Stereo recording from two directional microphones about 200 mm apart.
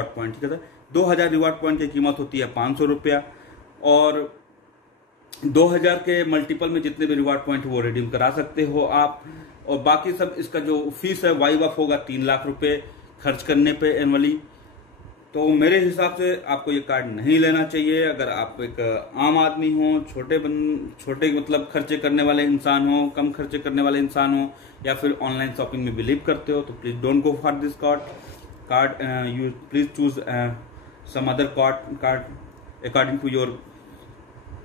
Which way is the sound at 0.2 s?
55° left (ahead or behind).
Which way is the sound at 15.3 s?
55° left (ahead or behind).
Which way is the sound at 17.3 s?
55° left (ahead or behind).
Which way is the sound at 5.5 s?
55° left (ahead or behind).